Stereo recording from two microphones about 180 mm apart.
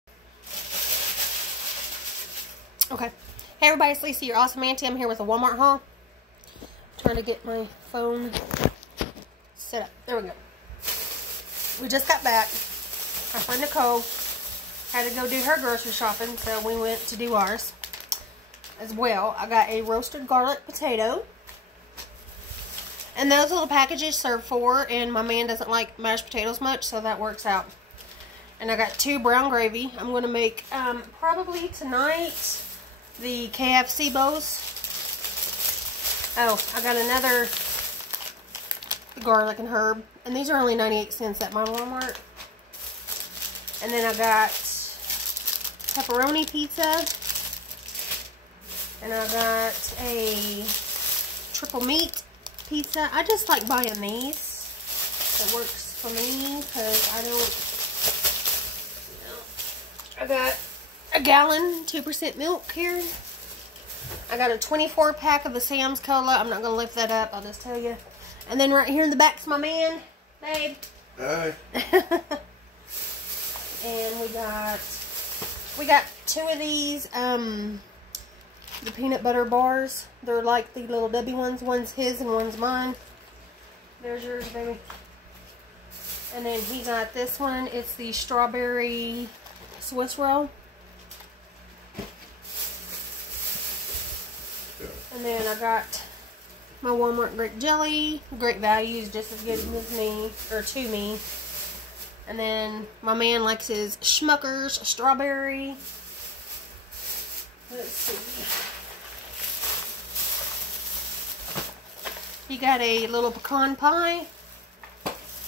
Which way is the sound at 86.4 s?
15° right (ahead or behind).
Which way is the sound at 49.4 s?
15° right (ahead or behind).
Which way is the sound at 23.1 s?
20° right (ahead or behind).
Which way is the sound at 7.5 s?
30° right (ahead or behind).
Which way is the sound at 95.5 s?
15° right (ahead or behind).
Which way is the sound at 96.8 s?
30° right (ahead or behind).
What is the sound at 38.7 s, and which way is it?
Speech, 25° right (ahead or behind).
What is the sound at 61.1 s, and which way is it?
Speech, 25° right (ahead or behind).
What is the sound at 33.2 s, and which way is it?
A woman's voice, 15° right (ahead or behind).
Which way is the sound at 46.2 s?
20° right (ahead or behind).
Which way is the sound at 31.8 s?
15° right (ahead or behind).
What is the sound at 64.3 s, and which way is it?
Speech, 15° right (ahead or behind).